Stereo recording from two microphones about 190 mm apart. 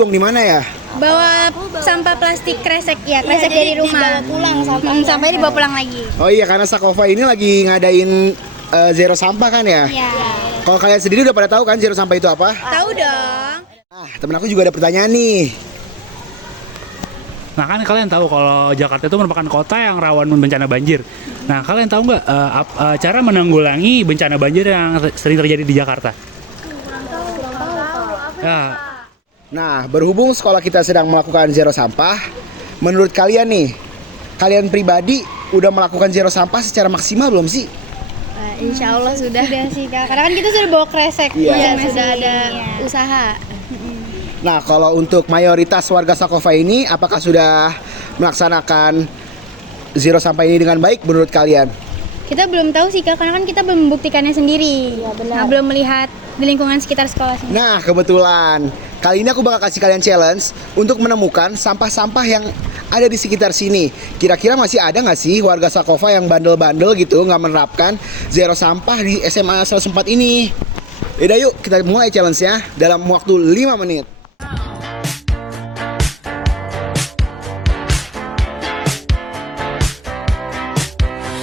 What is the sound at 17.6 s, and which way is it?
A man's voice, 65° right (ahead or behind).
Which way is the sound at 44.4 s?
50° right (ahead or behind).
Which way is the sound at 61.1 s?
65° right (ahead or behind).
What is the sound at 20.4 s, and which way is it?
A man's voice, 55° right (ahead or behind).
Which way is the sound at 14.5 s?
45° right (ahead or behind).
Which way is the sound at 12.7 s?
50° right (ahead or behind).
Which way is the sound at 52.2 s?
45° right (ahead or behind).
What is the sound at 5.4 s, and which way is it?
A woman's voice, centre (ahead or behind).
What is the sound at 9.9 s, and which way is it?
Speech, 30° left (ahead or behind).